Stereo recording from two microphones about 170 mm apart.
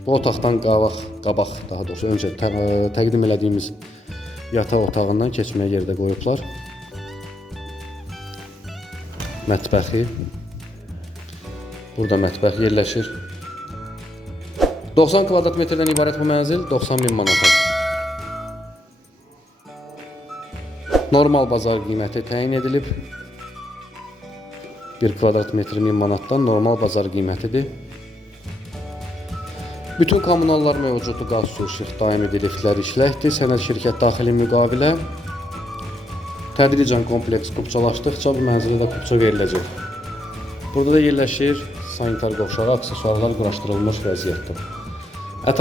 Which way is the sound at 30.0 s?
35° left (ahead or behind).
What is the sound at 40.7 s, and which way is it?
Speech, 40° left (ahead or behind).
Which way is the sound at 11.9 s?
40° left (ahead or behind).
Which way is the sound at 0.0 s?
35° left (ahead or behind).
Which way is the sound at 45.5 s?
40° left (ahead or behind).